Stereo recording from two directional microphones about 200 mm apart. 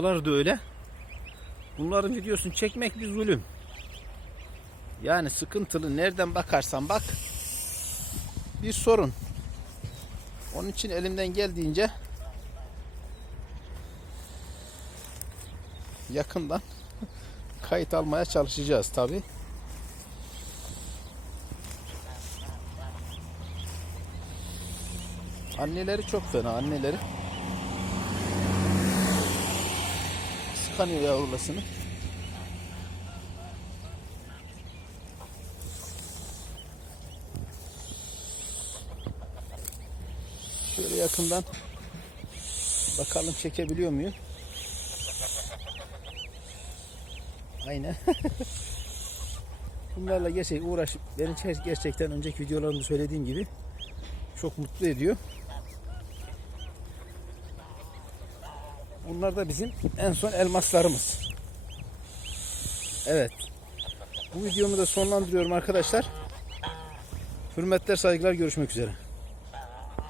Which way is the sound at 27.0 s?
35° right (ahead or behind).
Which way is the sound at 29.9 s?
50° left (ahead or behind).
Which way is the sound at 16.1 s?
Centre (ahead or behind).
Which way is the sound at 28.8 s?
15° left (ahead or behind).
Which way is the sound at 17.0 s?
20° left (ahead or behind).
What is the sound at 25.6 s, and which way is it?
Speech, 5° right (ahead or behind).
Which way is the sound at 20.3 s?
25° left (ahead or behind).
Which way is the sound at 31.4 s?
60° left (ahead or behind).